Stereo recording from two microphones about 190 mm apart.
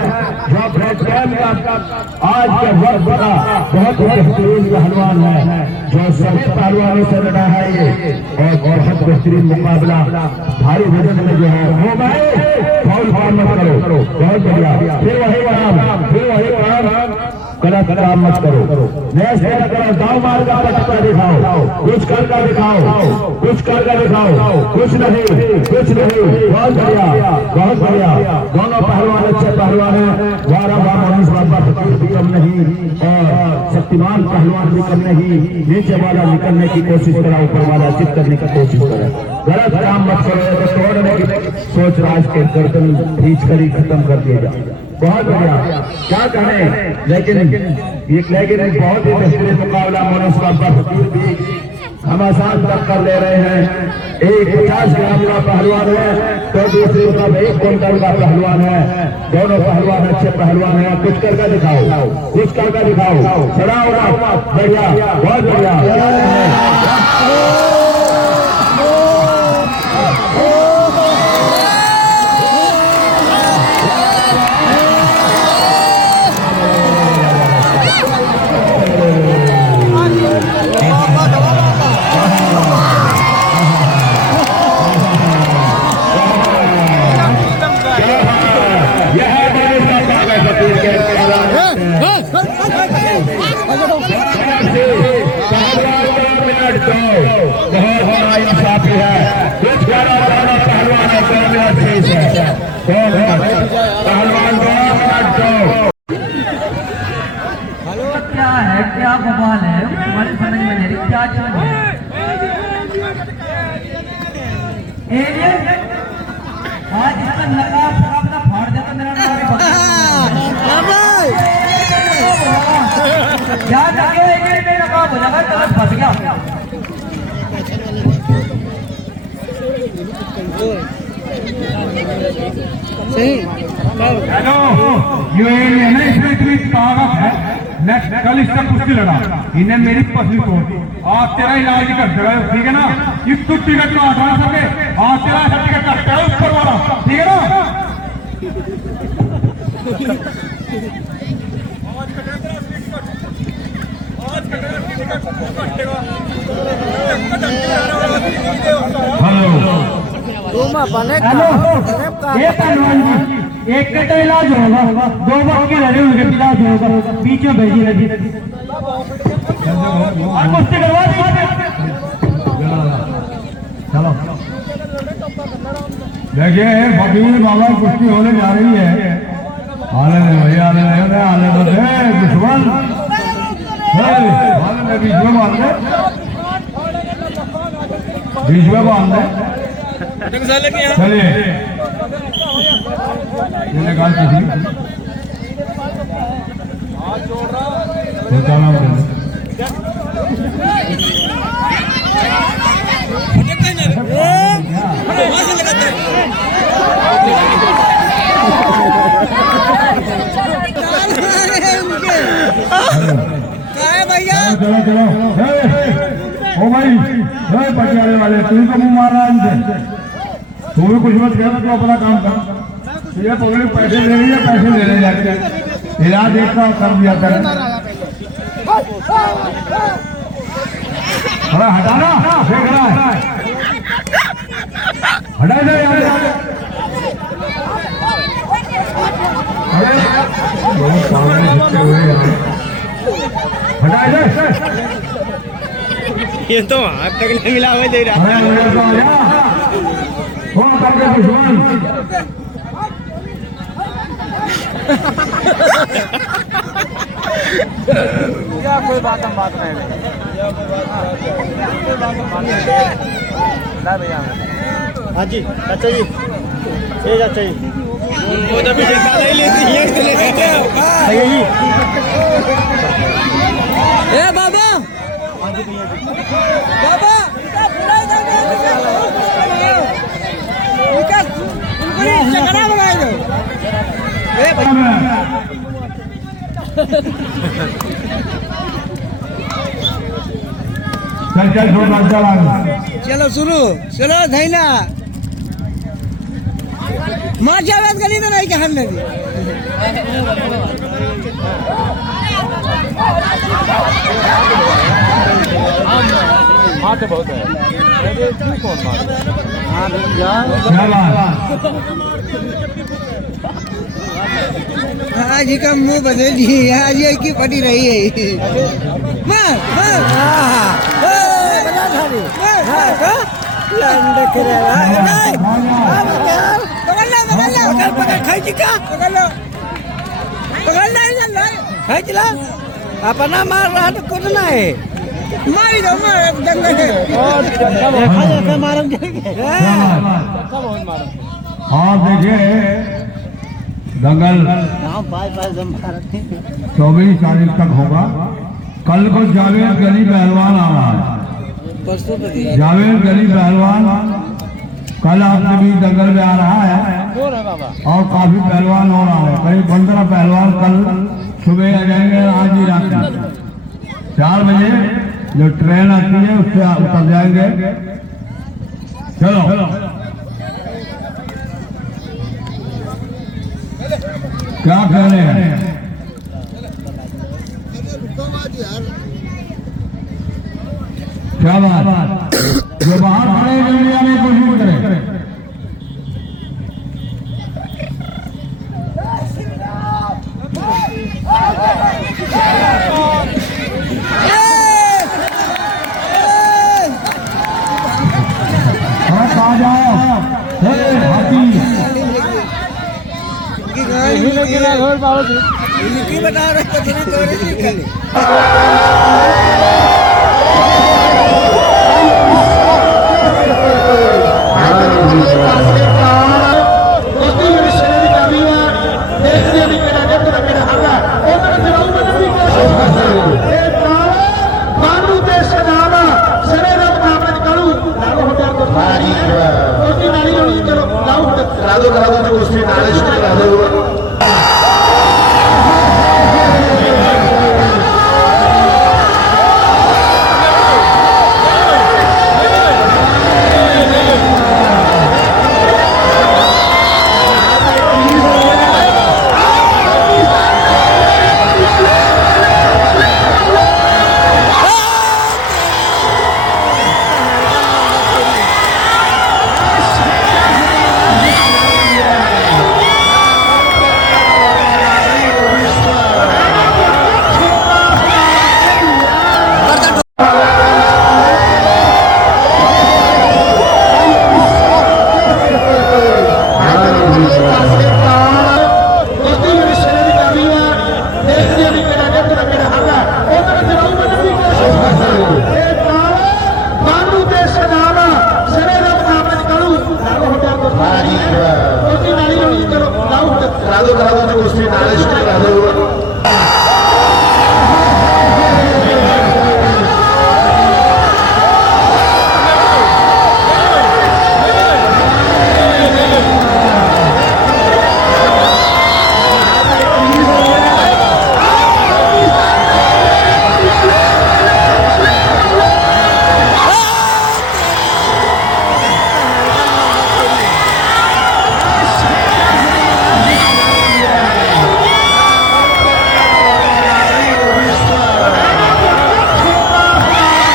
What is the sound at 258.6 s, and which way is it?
Speech, 20° right (ahead or behind).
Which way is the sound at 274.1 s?
60° left (ahead or behind).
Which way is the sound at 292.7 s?
60° left (ahead or behind).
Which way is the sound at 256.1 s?
30° left (ahead or behind).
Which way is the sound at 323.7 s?
35° left (ahead or behind).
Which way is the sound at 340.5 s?
25° right (ahead or behind).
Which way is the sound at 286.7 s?
35° left (ahead or behind).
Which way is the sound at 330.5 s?
60° left (ahead or behind).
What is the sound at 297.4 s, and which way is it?
A man's voice, 60° left (ahead or behind).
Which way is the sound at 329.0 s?
60° left (ahead or behind).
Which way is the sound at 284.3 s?
70° left (ahead or behind).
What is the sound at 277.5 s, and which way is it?
Chatter, 65° left (ahead or behind).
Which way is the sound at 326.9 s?
60° left (ahead or behind).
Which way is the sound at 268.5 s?
35° left (ahead or behind).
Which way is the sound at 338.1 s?
Centre (ahead or behind).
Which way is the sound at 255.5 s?
85° left.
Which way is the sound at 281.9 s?
55° left (ahead or behind).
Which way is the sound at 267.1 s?
30° right (ahead or behind).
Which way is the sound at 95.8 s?
65° left (ahead or behind).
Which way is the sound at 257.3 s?
5° left (ahead or behind).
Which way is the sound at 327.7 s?
35° left (ahead or behind).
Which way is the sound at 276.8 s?
65° left (ahead or behind).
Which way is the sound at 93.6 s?
35° right (ahead or behind).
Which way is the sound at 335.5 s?
65° left (ahead or behind).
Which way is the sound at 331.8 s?
35° left (ahead or behind).